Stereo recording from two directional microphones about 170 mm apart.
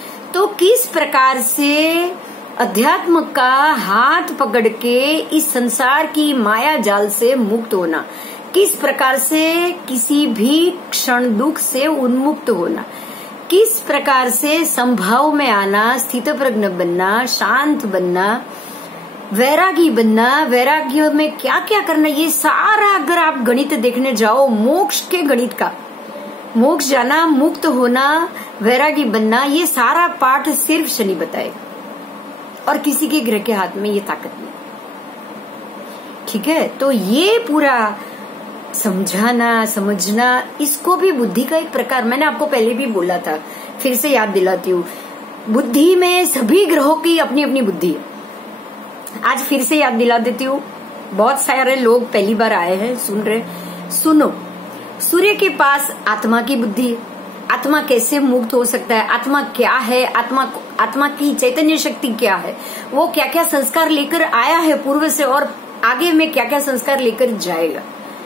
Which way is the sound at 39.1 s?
Centre (ahead or behind).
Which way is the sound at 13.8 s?
Centre (ahead or behind).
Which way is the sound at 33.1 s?
5° right (ahead or behind).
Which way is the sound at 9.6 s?
30° left (ahead or behind).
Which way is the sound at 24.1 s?
5° right (ahead or behind).